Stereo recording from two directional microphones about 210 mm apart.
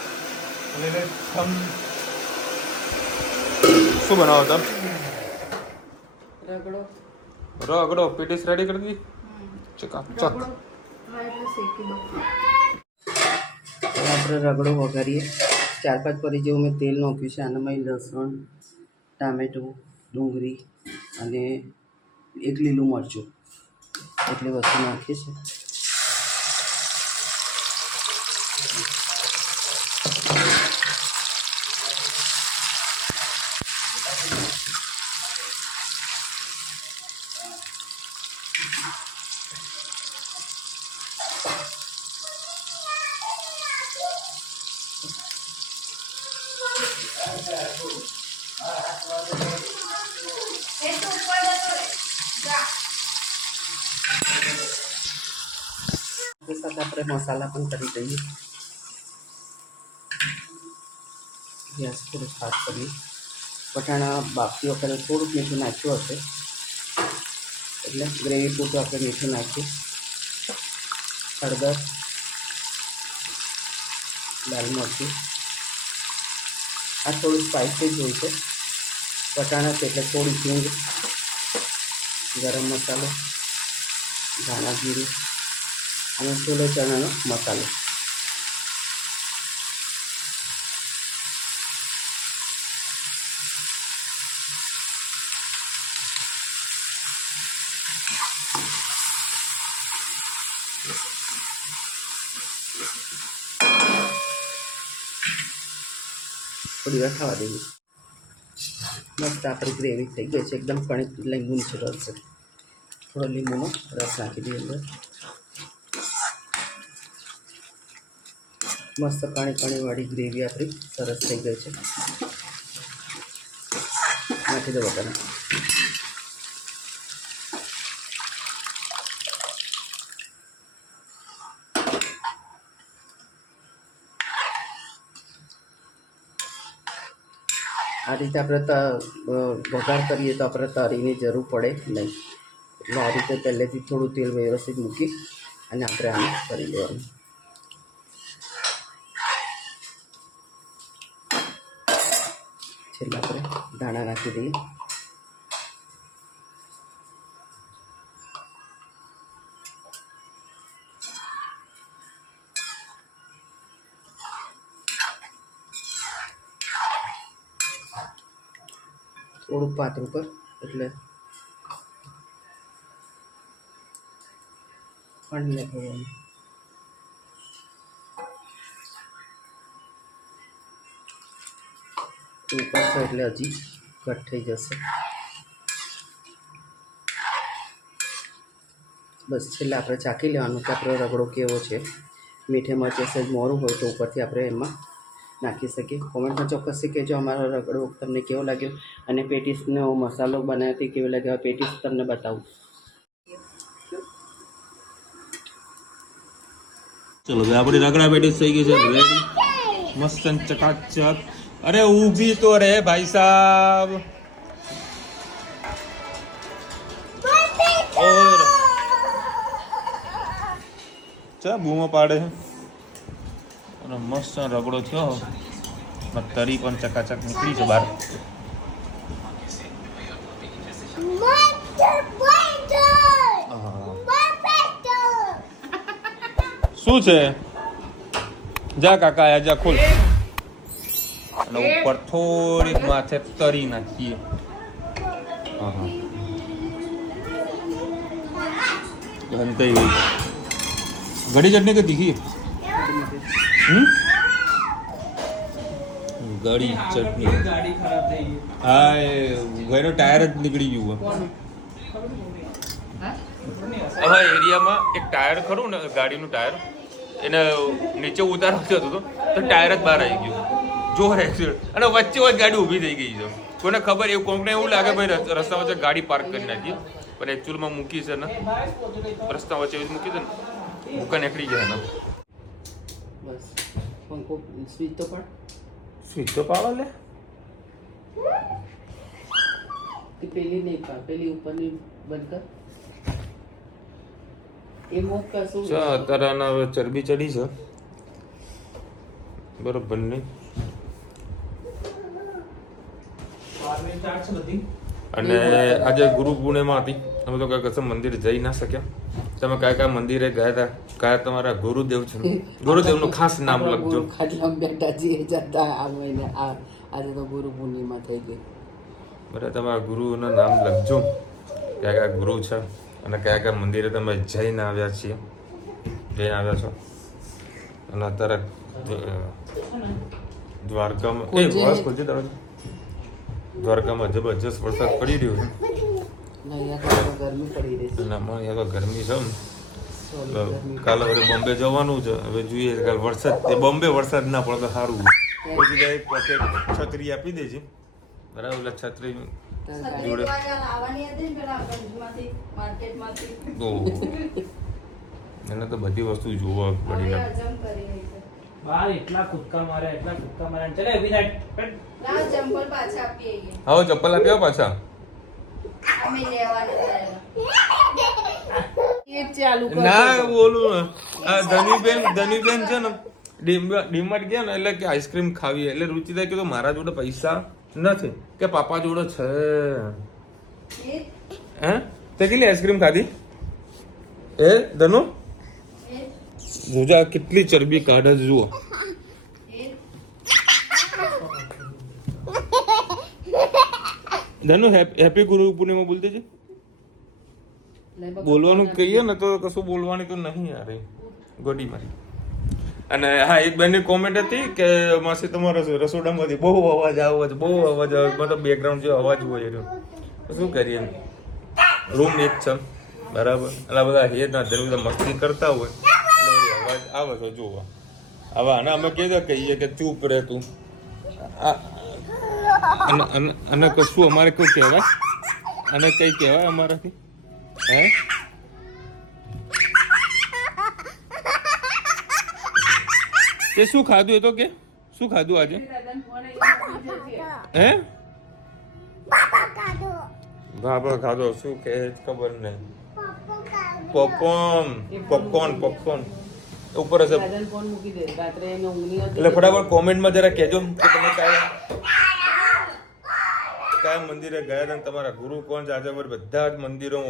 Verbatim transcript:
શું બનાવો તમે? રગડો. રગડો પેટીસ રેડી કરી દી. ચકા ચક આપણે રગડો વઘારીએ. ચાર પાંચ પરી જેવું મેં તેલ નાખ્યું છે. આનામાં લસણ, ટામેટું, ડુંગળી અને એક લીલું મરચું એટલી વસ્તુ નાખીએ છે. સાથે આપણે મસાલા પણ કરી દઈએ. ગેસ થોડું ફાસ્ટ કરીએ. વટાણા બાફી વખતે થોડુંક મીઠું નાખ્યું હશે એટલે ગ્રેવી પૂરતું આપણે મીઠું નાખીએ. હળદર, લાલ મરચું. આ થોડું સ્પાઇસી જ હોય છે વટાણા છે એટલે થોડી હિંગ, ગરમ મસાલો, ધાણા જીરું અને છોલે ચણાનો મસાલો. થોડી વાર થવા દેવી. મસ્ત આપણી ગ્રેવી થઈ ગઈ છે. એકદમ કણિક લીંબુની જરૂર છે. થોડો લીંબુનો રસ નાખી દઈએ અંદર. મસ્ત કાણી કાણીવાળી ગ્રેવી આપણી સરસ થઈ ગઈ છે. નાખી દો વટાણા. આ રીતે આપણે વઘાર કરીએ તો આપણે તરીની જરૂર પડે નહીં. એટલે આ રીતે પહેલેથી થોડું તેલ વ્યવસ્થિત મૂકી અને આપણે આને કરી દેવાનું. છેલ્લે આપણે દાણા નાખી દઈએ. થોડુંક પાતળું પર એટલે ખાંડ નાખવાનું. ઉકળશે એટલે હજી ઘટ થઈ જશે. બસ છેલ્લે આપણે ચાખી લેવાનું કે આપણો રગડો કેવો છે. મીઠે મરચે સહેજ મોરું હોય તો ઉપરથી આપણે એમાં નાખી શકીએ. કોમેન્ટમાં ચોક્કસથી કહેજો અમારો રગડો તમને કેવો લાગ્યો અને પેટીસનો મસાલો બનાવતી કેવો લાગ્યો. પેટીસ તમને બતાવું. ચલો આપણી રગડા પેટીસ થઈ ગઈ છે રેડી. મસ્ત ચકાચક. અરે ઊભી તો રે ભાઈ સાહેબ. ચા બૂમો પાડે છે. અને મસ્ત રગડો થયો. તરી પણ ચકાચક નીકળી છે બહાર. શું છે? જા કાકા આયા, જા ખોલ. અને ઉપર થોડીક માથે તરી નાખીએ. હા હા ગંધાઈ ગઈ. ગળી ચટણી કે તીખી? હમ ગળી ચટણી. હા એ ગઈનો ટાયર જ નીકળી ગયું. અમારા એરિયામાં એક ટાયર ખરું ને, ગાડીનું ટાયર, એને નીચે ઉતારવા જતું હતું તો ટાયર જ બહાર આવી ગયું. જોર એક્સિડન્ટ. અને વચ્ચે વચ્ચે ગાડી ઊભી થઈ ગઈ છે. કોઈને ખબર, એવું કોઈને એવું લાગે ભાઈ રસ્તા વચ્ચે ગાડી પાર્ક કરી નાખી, પણ એકચ્યુઅલમાં મૂકી છે ને રસ્તા વચ્ચે મૂકી છે ને મૂકા નીકળી જાય ને. બસ પંખો સ્વિચ તો પાડ. સ્વિચ તો પાડો લે. પેલી નહીં પાડ, પેલી ઉપરની બંધ કર. અત્યારે ચરબી ચડી છે બરોબર નહીં. અને આજે ગુરુ પૂર્ણિમા હતી, અમે તો કઈ કશું મંદિર જઈ ના શક્યા. તમે કયા કયા મંદિરે ગયા હતા, કયા તમારા ગુરુદેવ છે, ગુરુદેવ નું ખાસ નામ લખજો. આજે તો ગુરુ પૂર્ણિમા થઈ ગઈ. બરાબર, તમારા ગુરુનું નામ લખજો, કયા કયા ગુરુ છે અને કયા કયા મંદિરે તમે જઈને આવ્યા છીએ, જઈને આવ્યા છો. અને અત્યારે દ્વારકામાં એ બસ ખોલજે તારો. દ્વારકામાં જબરજસ્ત વરસાદ પડી રહ્યો છે. ગરમી પડી રહી છે. અહીંયા તો ગરમી છે. કાલે વરે બોમ્બે જવાનું છે, હવે જોઈએ કાલે વરસાદ, તે બોમ્બે વરસાદ ના પડે તો સારું. પછી એક પોકેટ છત્રી આપી દેજે. બરાબર, એટલે છત્રી જોડે એને તો બધી વસ્તુ જોવા પડી. બાર એટલા કૂદકા માર્યા, એટલા કૂદકા માર્યા. ચલે વિરાટ ના ચંપલ પાછા આપી આઈએ. આવો ચપ્પલ આપ્યો પાછા. અમે લેવાના એ ચાલુ કર ના બોલું. આ ધનીબેન ધનીબેન છે ને ડીમાર્ટ ગયા ને એટલે કે આઈસ્ક્રીમ ખાવી, એટલે રુચિતા કીધું મારા જોડે પૈસા નથી, કે પાપા જોડે છે. હે તે કેટલી આઈસ્ક્રીમ ખાધી? એ ધનુ જોજા કેટલી ચરબી કાઢે જુઓ. ધનુ હેપી ગુરુ પૂર્ણિમા બોલતે છે. બોલવાનું કહીએ ને તો કશું બોલવાની તો નહીં યાર, ગોડી મારી. અને હા, એક બેનની કોમેન્ટ હતી કે માસી તમારા રસોડામાંથી બહુ અવાજ આવે છે, બહુ અવાજ આવે, મતલબ બેકગ્રાઉન્ડ જેવો અવાજ હોય રહ્યો. શું કરીએ, રૂમ એક છે બરાબર, એટલે બધા હેર ના ધર બધા મસ્તી કરતા હોય એટલે અવાજ આવે છે જોવા. હવે આને અમે કીધું કહીએ કે ચૂપ રહે તું, અને કશું અમારે કઈ કહેવાય, અને કઈ કહેવાય અમારાથી? હે તે શું ખાધું? એ તો કે શું ખાધું આજે? હે બાબા ખાધો શું કે ખબર નહીં. પોપકોર્ન પોપકોર્ન પોપકોર્ન ઉપર હશે. એટલે ફટાફટ કોમેન્ટમાં જરા કહેજો કે તમે કયા કયા મંદિરે ગયા હતા, તમારા ગુરુ કોણ છે. આજે બધા જ મંદિરો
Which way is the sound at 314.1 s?
25° right (ahead or behind).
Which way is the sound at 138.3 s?
15° left (ahead or behind).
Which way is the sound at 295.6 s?
5° right (ahead or behind).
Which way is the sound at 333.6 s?
5° left (ahead or behind).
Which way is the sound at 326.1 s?
5° left (ahead or behind).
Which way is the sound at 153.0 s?
15° left (ahead or behind).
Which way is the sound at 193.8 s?
20° left (ahead or behind).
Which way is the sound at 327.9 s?
5° left (ahead or behind).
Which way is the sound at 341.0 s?
15° left (ahead or behind).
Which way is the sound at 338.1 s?
Centre (ahead or behind).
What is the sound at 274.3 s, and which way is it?
A man's voice, centre (ahead or behind).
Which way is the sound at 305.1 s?
Centre (ahead or behind).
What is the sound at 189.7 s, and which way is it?
Speech, 15° left (ahead or behind).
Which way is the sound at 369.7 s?
5° right (ahead or behind).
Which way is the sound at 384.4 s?
20° right (ahead or behind).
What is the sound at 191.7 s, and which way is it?
Speech, 15° left (ahead or behind).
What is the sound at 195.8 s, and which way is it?
Speech, 15° left (ahead or behind).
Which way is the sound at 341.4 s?
Centre (ahead or behind).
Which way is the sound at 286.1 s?
10° right (ahead or behind).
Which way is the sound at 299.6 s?
Centre (ahead or behind).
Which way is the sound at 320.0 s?
5° left (ahead or behind).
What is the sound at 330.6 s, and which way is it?
Speech, 5° left (ahead or behind).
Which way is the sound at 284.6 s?
35° right (ahead or behind).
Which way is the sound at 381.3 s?
5° right (ahead or behind).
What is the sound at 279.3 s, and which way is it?
A man's voice, centre (ahead or behind).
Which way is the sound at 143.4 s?
15° left (ahead or behind).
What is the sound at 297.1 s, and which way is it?
A man's voice, centre (ahead or behind).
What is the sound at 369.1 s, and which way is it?
A woman's voice, 35° right (ahead or behind).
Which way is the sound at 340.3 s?
Centre (ahead or behind).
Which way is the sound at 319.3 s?
5° left (ahead or behind).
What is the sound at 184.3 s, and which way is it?
Speech, 15° left (ahead or behind).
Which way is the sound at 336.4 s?
25° right (ahead or behind).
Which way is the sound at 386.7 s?
40° right (ahead or behind).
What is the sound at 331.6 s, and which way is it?
Speech, 15° left (ahead or behind).